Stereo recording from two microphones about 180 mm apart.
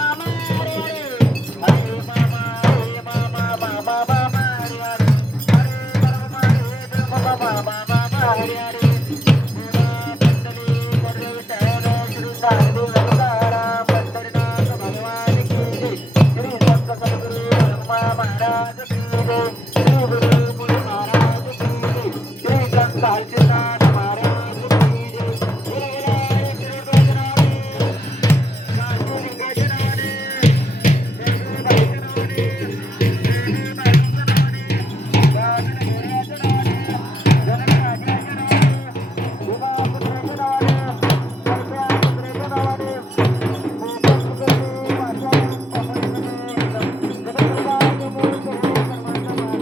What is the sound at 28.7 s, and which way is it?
Music, 35° left (ahead or behind).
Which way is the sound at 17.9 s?
20° left (ahead or behind).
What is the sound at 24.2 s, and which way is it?
Music, 20° left (ahead or behind).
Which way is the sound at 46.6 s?
25° left (ahead or behind).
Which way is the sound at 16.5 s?
Centre (ahead or behind).